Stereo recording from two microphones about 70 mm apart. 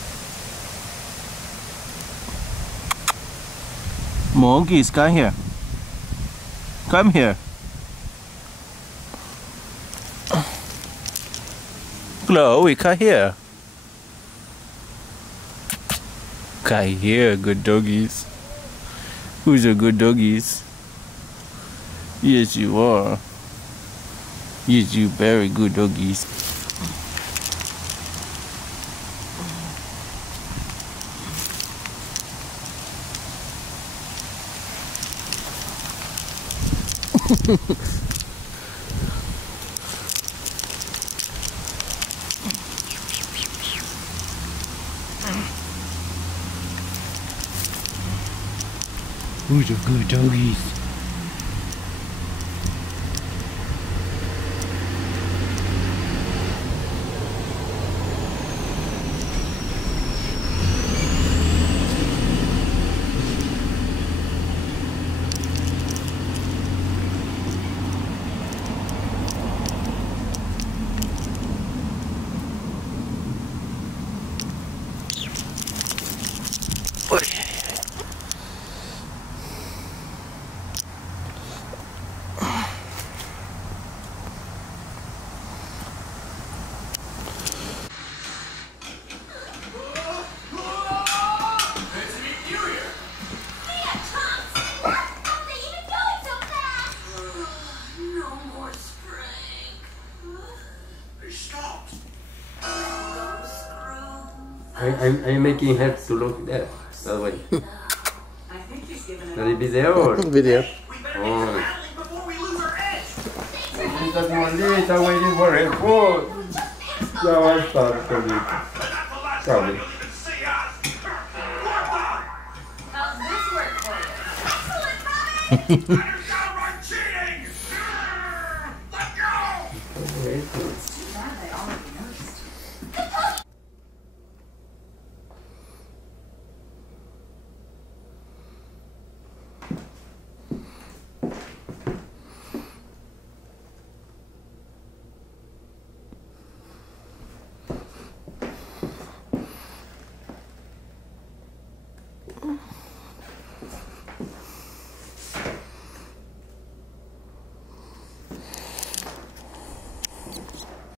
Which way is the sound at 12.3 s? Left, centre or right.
Centre.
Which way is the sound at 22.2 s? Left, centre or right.
Left.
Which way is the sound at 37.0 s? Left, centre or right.
Right.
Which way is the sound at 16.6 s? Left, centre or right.
Centre.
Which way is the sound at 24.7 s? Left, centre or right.
Centre.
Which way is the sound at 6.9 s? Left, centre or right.
Centre.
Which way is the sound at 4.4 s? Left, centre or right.
Centre.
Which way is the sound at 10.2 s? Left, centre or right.
Centre.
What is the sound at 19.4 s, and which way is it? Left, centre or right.
Speech, left.